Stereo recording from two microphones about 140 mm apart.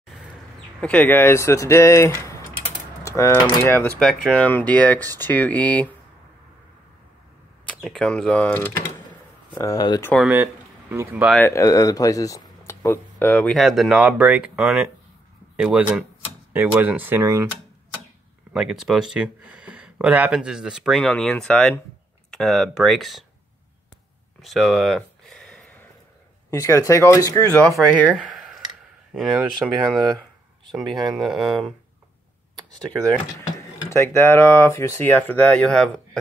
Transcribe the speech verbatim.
Okay guys, so today um, we have the Spektrum D X two E. It comes on uh, the Torment, and you can buy it at other places. Well, uh, we had the knob break on it. It wasn't it wasn't centering like it's supposed to. What happens is the spring on the inside uh, breaks. So uh, you just got to take all these screws off right here. You know, there's some behind the some behind the um, sticker there. Take that off. You'll see after that you'll have a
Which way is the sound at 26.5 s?
20° left (ahead or behind).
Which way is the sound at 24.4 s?
Centre (ahead or behind).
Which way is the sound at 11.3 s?
20° left (ahead or behind).